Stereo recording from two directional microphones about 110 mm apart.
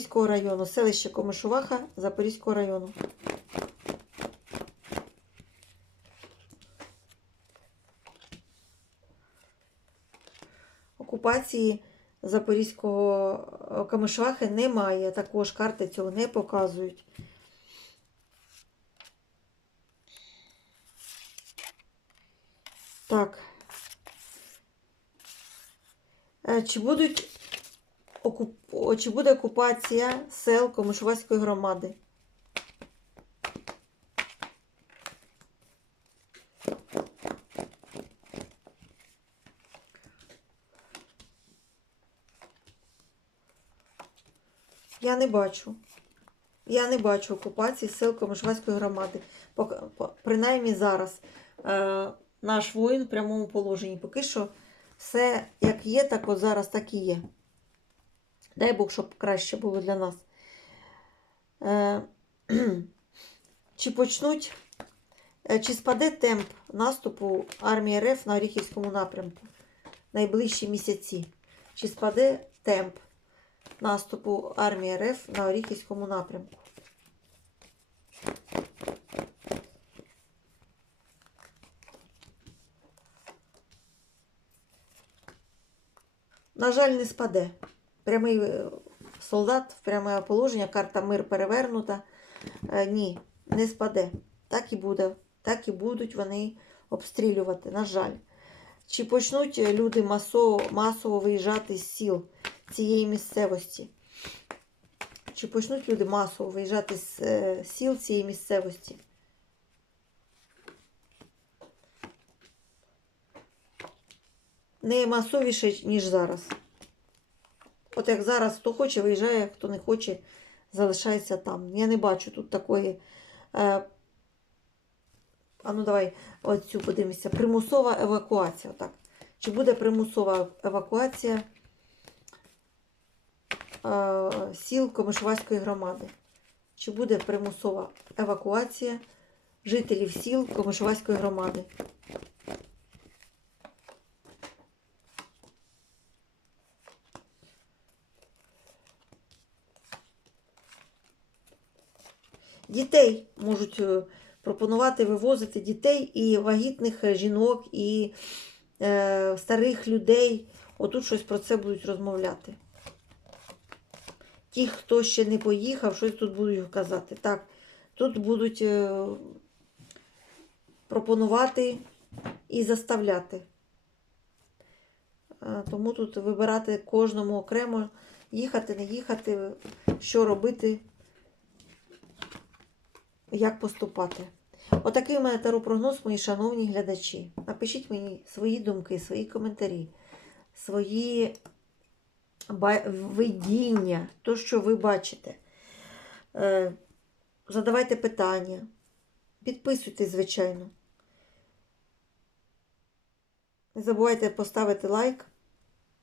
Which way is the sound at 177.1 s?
20° left (ahead or behind).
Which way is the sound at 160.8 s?
20° left (ahead or behind).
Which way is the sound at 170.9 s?
20° left (ahead or behind).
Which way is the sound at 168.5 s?
35° left (ahead or behind).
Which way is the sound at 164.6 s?
25° left (ahead or behind).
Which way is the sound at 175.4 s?
25° left (ahead or behind).